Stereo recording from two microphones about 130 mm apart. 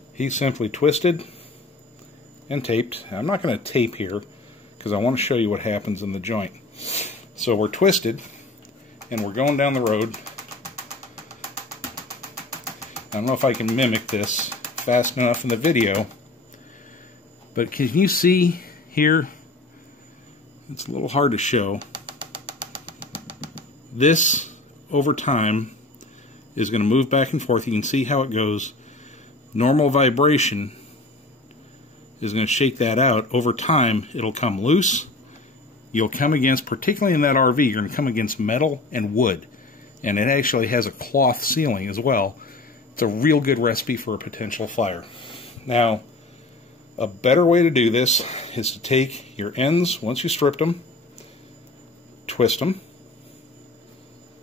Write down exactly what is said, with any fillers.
he simply twisted and taped. I'm not going to tape here because I want to show you what happens in the joint. So we're twisted and we're going down the road. I don't know if I can mimic this fast enough in the video, but can you see here? It's a little hard to show. This, over time, is going to move back and forth. You can see how it goes. Normal vibration is going to shake that out. Over time, it'll come loose. You'll come against, particularly in that R V, you're going to come against metal and wood. And it actually has a cloth ceiling as well. It's a real good recipe for a potential fire. Now, a better way to do this is to take your ends, once you stripped them, twist them,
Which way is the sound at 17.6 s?
90° left.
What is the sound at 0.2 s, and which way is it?
Speech, 65° left (ahead or behind).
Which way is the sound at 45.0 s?
40° left (ahead or behind).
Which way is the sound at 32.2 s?
60° left (ahead or behind).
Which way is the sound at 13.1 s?
60° left (ahead or behind).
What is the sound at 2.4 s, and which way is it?
Speech, 50° left (ahead or behind).